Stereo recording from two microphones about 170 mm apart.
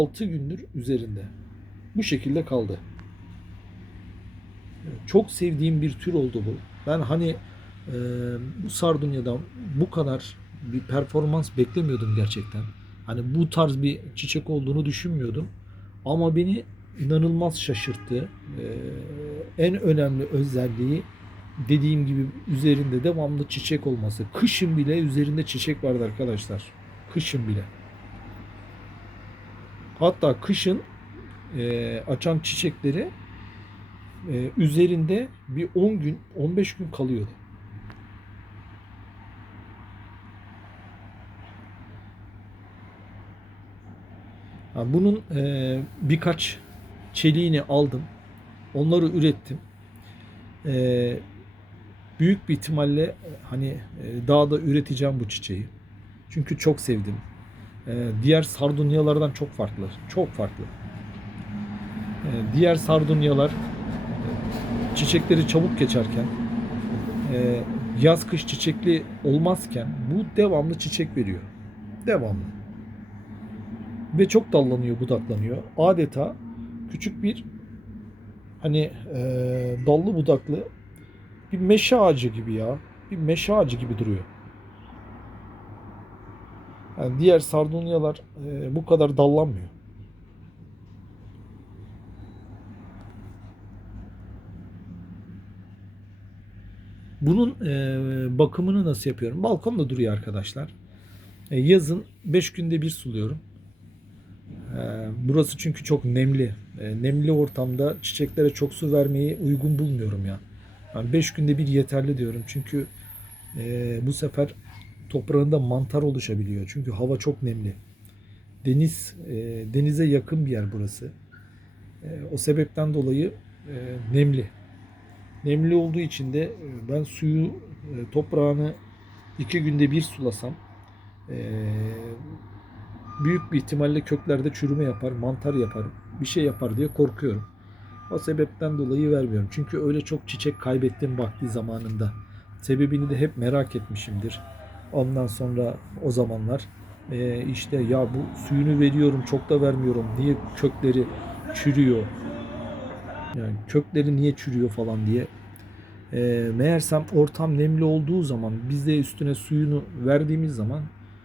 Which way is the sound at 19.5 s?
10° right (ahead or behind).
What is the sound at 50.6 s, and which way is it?
Speech, 15° right (ahead or behind).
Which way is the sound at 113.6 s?
15° right (ahead or behind).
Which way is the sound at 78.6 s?
5° right (ahead or behind).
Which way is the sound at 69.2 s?
10° right (ahead or behind).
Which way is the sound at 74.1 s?
10° right (ahead or behind).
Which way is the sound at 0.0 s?
5° right (ahead or behind).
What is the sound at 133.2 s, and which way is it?
Speech, 10° right (ahead or behind).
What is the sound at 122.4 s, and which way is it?
Speech, 15° right (ahead or behind).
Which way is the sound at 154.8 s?
10° right (ahead or behind).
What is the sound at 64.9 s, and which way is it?
Speech, 10° right (ahead or behind).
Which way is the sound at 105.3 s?
10° right (ahead or behind).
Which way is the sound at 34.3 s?
5° right (ahead or behind).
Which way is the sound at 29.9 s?
5° right (ahead or behind).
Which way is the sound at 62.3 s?
10° right (ahead or behind).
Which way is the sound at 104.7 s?
5° right (ahead or behind).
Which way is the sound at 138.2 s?
Centre (ahead or behind).